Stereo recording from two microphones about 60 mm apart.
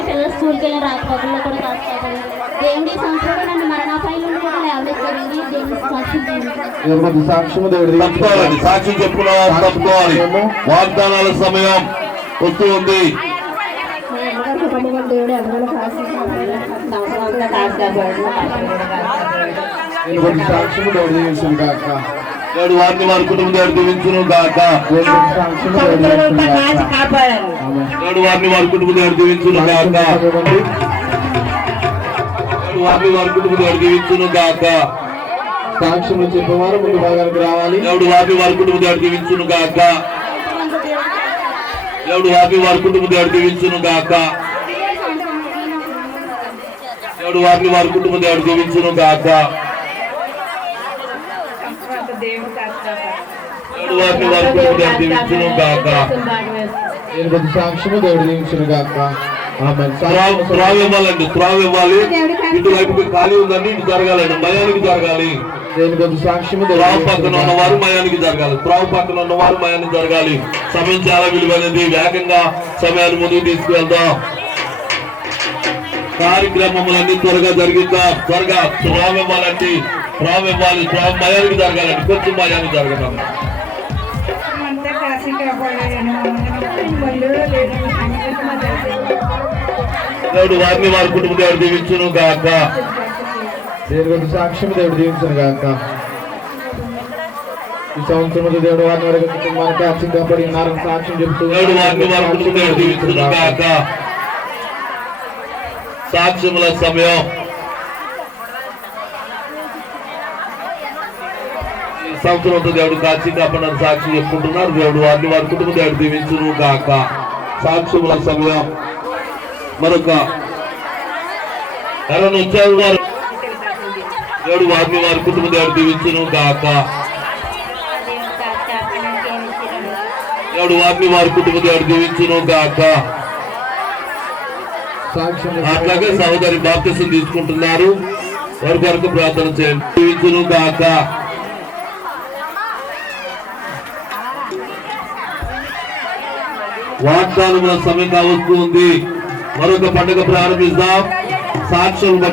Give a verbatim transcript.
పిల్లలు స్కూల్కి వెళ్ళిన రాకపోకల్లో కూడా కాస్తాను. దేవుడి సంవత్సరం నన్ను మరణాపాయ నుండి కూడా లేవనెత్తారండి. దేవుడి సాక్ష్యం సాక్షి చెప్పుకున్న తప్పుకోవాలి. వాగ్దానాల సమయం వస్తూ ఉంది. దేవుడు ఎవరైనా సాక్ష్యం దేవుడు దీవించును కాక. దేవుడు వారిని వారి కుటుంబం దేవుడు దీవించును కాక. దేవుడు వారిని వారి కుటుంబం దేవుడు దీవించును కాక. వారిని వారి కుటుంబం దేవుడు దీవించును కాక. సాక్ష్యం చెప్పేవారు ముందు భాగానికి రావాలి. దేవుడు వారిని వారి కుటుంబం దేవుడు దీవించును కాక. దేవుడు వారిని వారి కుటుంబం దేవుడు దీవించును కాక. దేవుడు వారిని వారి కుటుంబం దేవుడు దీవించును కాక. దేవుడు వారిని వారి కుటుంబం దేవుడు దీవించును కాక. సాక్ష్యము దేవుడు దీవించును కాక. త్రావ ఇవ్వాలండి, త్రావ ఇవ్వాలి. ఇటువైపుకి ఖాళీ ఉందండి, ఇటు జరగాలండి, మయానికి జరగాలి. సాక్ష్యము త్రావు పక్కన ఉన్నవారు మయానికి జరగాలి. త్రావు పక్కన ఉన్నవారు మయానికి జరగాలి. సమయం చాలా విలువైనది. వేగంగా సమయాన్ని ముందుకు తీసుకువెళ్దాం. కార్యక్రమములన్నీ త్వరగా జరిగిద్దాం. త్వరగా త్రావ ఇవ్వాలండి, త్రావ ఇవ్వాలి. త్రావ మయానికి జరగాలండి, కొంచెం మయానికి జరగడం. దేవుడు వారిని వారి కుటుంబం దేవుడు దీవించును గాక. దేవుడి సాక్ష్యం దేవుడు దీవించును గాక. ఈ సంవత్సరం దేవుడు వారిని వారి కుటుంబానికి అక్షంగా పడి ఉన్నారు సాక్ష్యం చెప్తూ దేవుడు వారిని వారి కుటుంబం దేవుడు దీవించును గాక. సాక్ష్యముల సమయం. ఈ సంవత్సరంతో దేవుడు కాచి కాపాడని సాక్షి చెప్పుకుంటున్నారు. దేవుడు వారిని వారి కుటుంబం దేవుడు దీవించును గాక. సాక్ష్యముల సమయం. మరొక ఎవరైనా వచ్చారు వారు దేవుడు వారిని వారి కుటుంబం దేవుడు దీవించును గాక. దేవుడు వారిని వారి కుటుంబం దేవుడు దీవించును గాక. అట్లాగే సహోదరి బాప్తిసం తీసుకుంటున్నారు. వారి వరకు ప్రార్థన చేయండి. దీవించును గాక. వాగ్దానముల సమయం కావస్తూ ఉంది. మరొక పండుగ ప్రారంభిస్తాం. సాక్ష్యం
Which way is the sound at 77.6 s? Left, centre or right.
Right.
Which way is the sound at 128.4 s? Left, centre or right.
Right.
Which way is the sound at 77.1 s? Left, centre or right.
Right.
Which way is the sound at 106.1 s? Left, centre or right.
Right.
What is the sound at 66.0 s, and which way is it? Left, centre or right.
A man's voice, right.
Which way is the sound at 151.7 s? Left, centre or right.
Right.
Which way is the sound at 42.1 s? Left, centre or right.
Right.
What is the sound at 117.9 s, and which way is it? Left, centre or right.
Speech, right.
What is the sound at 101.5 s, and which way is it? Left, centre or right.
A man's voice, right.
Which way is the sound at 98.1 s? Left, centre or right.
Right.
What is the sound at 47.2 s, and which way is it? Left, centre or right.
A man's voice, right.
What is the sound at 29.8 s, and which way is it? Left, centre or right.
A man's voice, right.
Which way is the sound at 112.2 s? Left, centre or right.
Right.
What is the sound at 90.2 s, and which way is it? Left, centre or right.
A man's voice, right.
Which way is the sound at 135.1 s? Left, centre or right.
Right.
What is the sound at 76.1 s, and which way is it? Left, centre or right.
Speech, right.